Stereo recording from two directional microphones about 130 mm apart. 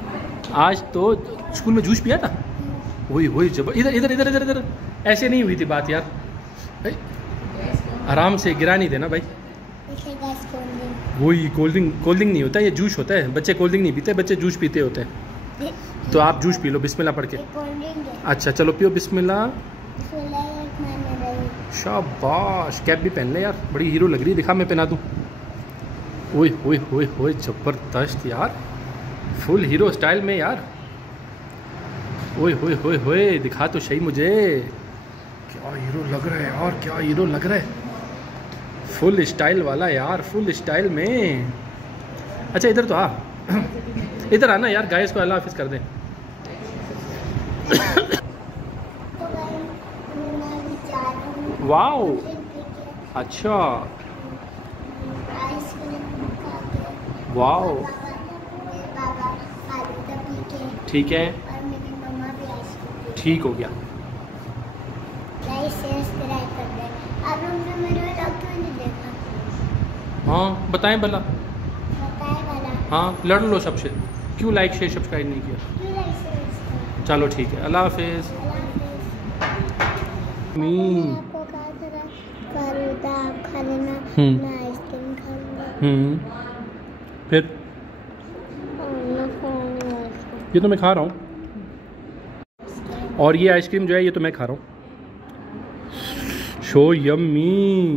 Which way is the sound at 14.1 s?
Centre (ahead or behind).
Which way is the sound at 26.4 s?
40° right (ahead or behind).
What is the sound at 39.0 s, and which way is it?
Speech, 35° right (ahead or behind).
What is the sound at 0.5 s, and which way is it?
A man's voice, 5° right (ahead or behind).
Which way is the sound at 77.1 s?
10° right (ahead or behind).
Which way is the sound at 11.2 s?
15° right (ahead or behind).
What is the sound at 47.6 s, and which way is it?
Cough, 15° right (ahead or behind).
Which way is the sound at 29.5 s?
35° right (ahead or behind).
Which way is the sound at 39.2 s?
35° right (ahead or behind).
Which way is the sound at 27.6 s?
20° right (ahead or behind).